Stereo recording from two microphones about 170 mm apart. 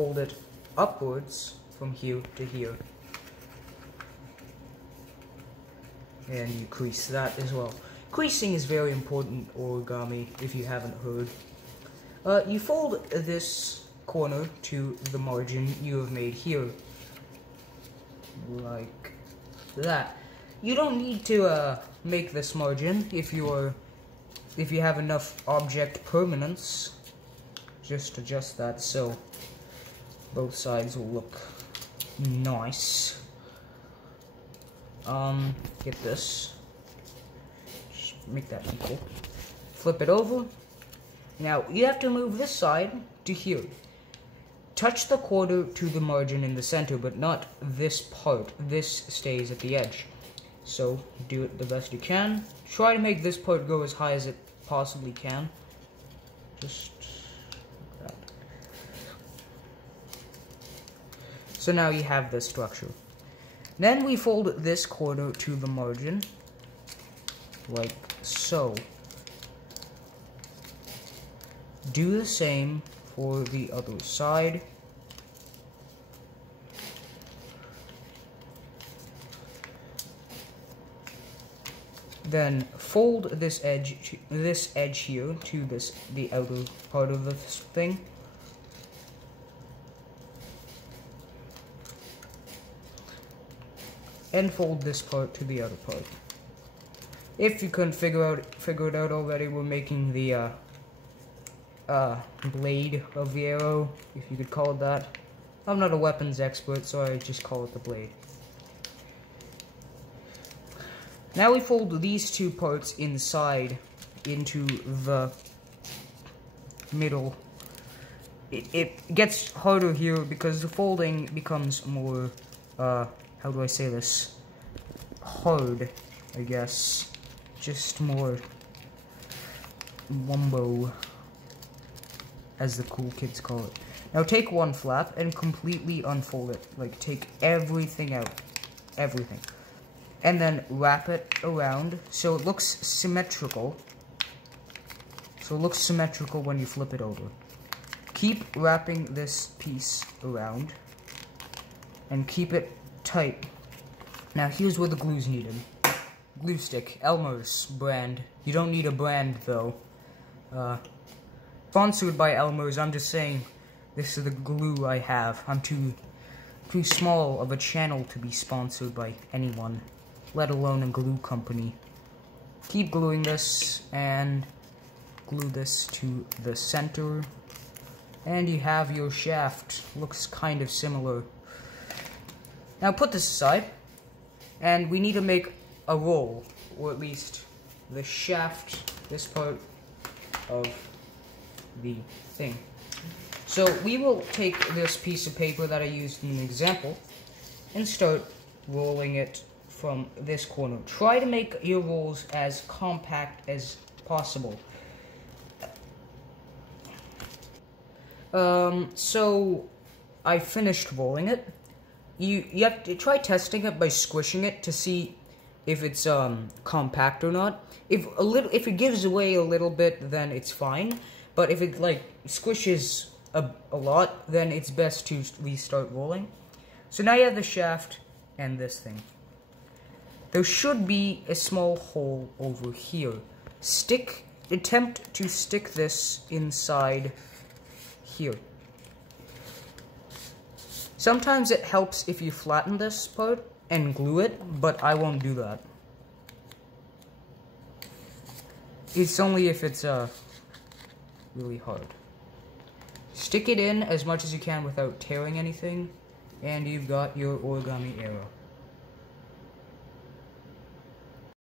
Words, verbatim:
fold it upwards from here to here, and you crease that as well. Creasing is very important origami if you haven't heard. Uh, you fold this corner to the margin you have made here, like that. You don't need to uh, make this margin if you are, if you have enough object permanence. Just adjust that so both sides will look nice. Um, get this. Just make that equal. Flip it over. Now you have to move this side to here. Touch the corner to the margin in the center, but not this part. This stays at the edge. So do it the best you can. Try to make this part go as high as it possibly can. Just like that. So now you have this structure. Then we fold this corner to the margin, like so. Do the same for the other side. Then fold this edge, this edge here to this the outer part of this thing. And fold this part to the other part. If you couldn't figure out figure it out already, we're making the uh, uh, blade of the arrow, if you could call it that. I'm not a weapons expert, so I just call it the blade. Now we fold these two parts inside into the middle. It, it gets harder here because the folding becomes more, uh, how do I say this? Hard, I guess. Just more wumbo, as the cool kids call it. Now take one flap and completely unfold it. Like, take everything out. Everything. And then wrap it around so it looks symmetrical. So it looks symmetrical when you flip it over. Keep wrapping this piece around. And keep it tight. Now here's where the glue's needed. Glue stick, Elmer's brand. You don't need a brand though. Uh, sponsored by Elmer's, I'm just saying this is the glue I have. I'm too, too small of a channel to be sponsored by anyone, let alone a glue company. Keep gluing this and glue this to the center. And you have your shaft. Looks kind of similar. Now put this aside, and we need to make a roll, or at least the shaft, this part of the thing. So we will take this piece of paper that I used in the example and start rolling it from this corner. Try to make your rolls as compact as possible. Um, so I finished rolling it. You, you have to try testing it by squishing it to see if it's um, compact or not. If a little, if it gives away a little bit, then it's fine. But if it like squishes a, a lot, then it's best to restart rolling. So now you have the shaft and this thing. There should be a small hole over here. Stick, attempt to stick this inside here. Sometimes it helps if you flatten this part and glue it, but I won't do that. It's only if it's uh, really hard. Stick it in as much as you can without tearing anything, and you've got your origami arrow.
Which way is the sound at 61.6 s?
25° left (ahead or behind).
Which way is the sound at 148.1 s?
20° left (ahead or behind).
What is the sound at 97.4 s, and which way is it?
Speech, 25° left (ahead or behind).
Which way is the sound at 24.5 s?
20° left (ahead or behind).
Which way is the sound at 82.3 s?
30° left (ahead or behind).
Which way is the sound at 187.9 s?
25° left (ahead or behind).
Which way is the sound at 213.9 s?
20° left (ahead or behind).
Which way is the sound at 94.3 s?
25° left (ahead or behind).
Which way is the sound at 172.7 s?
20° left (ahead or behind).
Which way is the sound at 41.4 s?
25° left (ahead or behind).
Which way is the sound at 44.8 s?
20° left (ahead or behind).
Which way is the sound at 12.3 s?
15° left (ahead or behind).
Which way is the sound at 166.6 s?
20° left (ahead or behind).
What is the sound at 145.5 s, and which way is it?
Speech, 20° left (ahead or behind).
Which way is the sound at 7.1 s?
15° left (ahead or behind).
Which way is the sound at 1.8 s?
15° left (ahead or behind).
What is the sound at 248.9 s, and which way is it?
Speech, 15° left (ahead or behind).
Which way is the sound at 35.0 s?
25° left (ahead or behind).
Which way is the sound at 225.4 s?
15° left (ahead or behind).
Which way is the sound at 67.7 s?
20° left (ahead or behind).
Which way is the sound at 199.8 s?
45° left (ahead or behind).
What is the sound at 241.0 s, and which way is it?
Speech, 20° left (ahead or behind).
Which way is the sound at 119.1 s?
10° left (ahead or behind).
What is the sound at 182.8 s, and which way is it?
Speech, 20° left (ahead or behind).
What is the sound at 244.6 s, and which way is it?
Speech, 15° left (ahead or behind).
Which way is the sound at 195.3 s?
30° left (ahead or behind).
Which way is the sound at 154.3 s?
20° left (ahead or behind).